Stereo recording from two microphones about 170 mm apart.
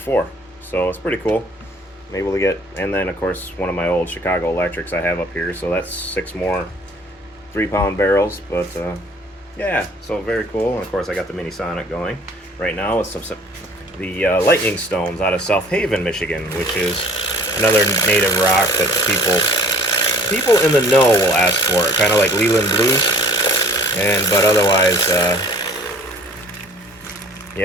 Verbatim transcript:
four. So it's pretty cool. I'm able to get, and then of course one of my old Chicago Electrics I have up here, so that's six more three pound barrels. But uh, yeah, so very cool. And of course I got the Mini Sonic going right now with some, some the uh, Lightning Stones out of South Haven, Michigan, which is another native rock that people people in the know will ask for it, kind of like Leland Blues, and but otherwise. Uh,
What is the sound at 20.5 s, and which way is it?
Speech, 20° left (ahead or behind).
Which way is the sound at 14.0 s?
10° left (ahead or behind).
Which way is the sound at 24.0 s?
15° left (ahead or behind).